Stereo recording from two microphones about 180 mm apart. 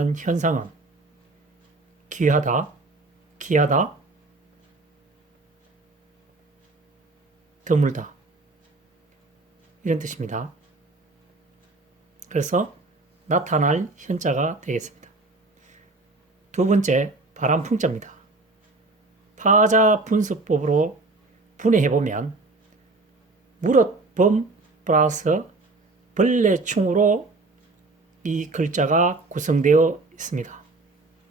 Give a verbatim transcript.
현상은 귀하다, 귀하다, 드물다 이런 뜻입니다. 그래서 나타날 현자가 되겠습니다. 두 번째, 바람풍자입니다. 파자 분수법으로 분해해보면 무릇범 플러스 벌레충으로 이 글자가 구성되어 있습니다.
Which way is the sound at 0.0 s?
45° right (ahead or behind).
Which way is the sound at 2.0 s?
45° right (ahead or behind).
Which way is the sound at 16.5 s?
40° right (ahead or behind).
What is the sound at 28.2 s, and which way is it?
Speech, 45° right (ahead or behind).